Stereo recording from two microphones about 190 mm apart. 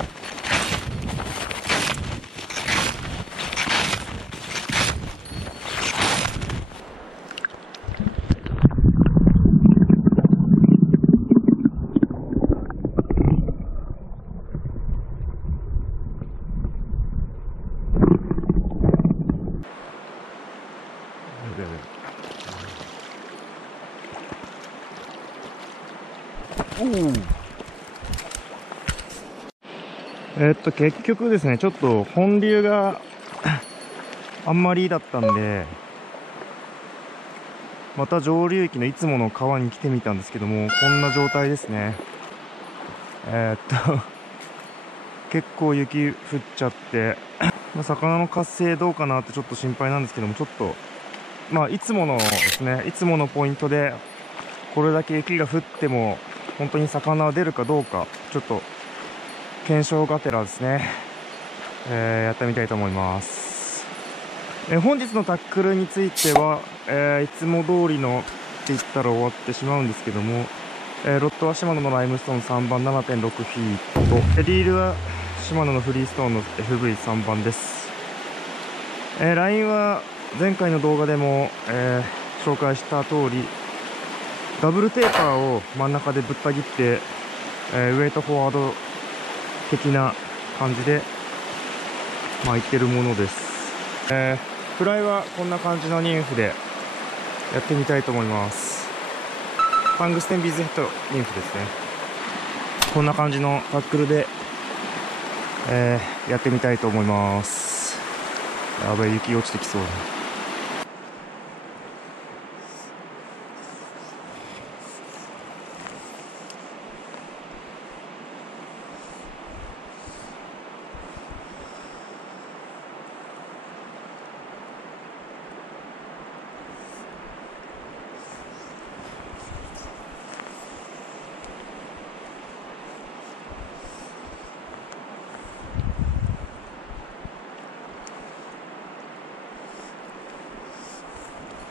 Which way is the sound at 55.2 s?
5° left (ahead or behind).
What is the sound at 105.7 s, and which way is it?
Speech, 5° left (ahead or behind).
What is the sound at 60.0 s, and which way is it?
Speech, 20° left (ahead or behind).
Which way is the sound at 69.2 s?
5° left (ahead or behind).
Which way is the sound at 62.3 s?
25° left (ahead or behind).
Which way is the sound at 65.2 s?
5° left (ahead or behind).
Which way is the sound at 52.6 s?
10° left (ahead or behind).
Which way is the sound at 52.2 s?
5° right (ahead or behind).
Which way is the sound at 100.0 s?
Centre (ahead or behind).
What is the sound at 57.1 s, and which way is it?
Speech, 20° left (ahead or behind).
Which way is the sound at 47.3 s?
10° left (ahead or behind).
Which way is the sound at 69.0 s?
25° left (ahead or behind).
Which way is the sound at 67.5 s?
25° left (ahead or behind).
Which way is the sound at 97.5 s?
Centre (ahead or behind).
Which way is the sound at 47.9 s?
10° left (ahead or behind).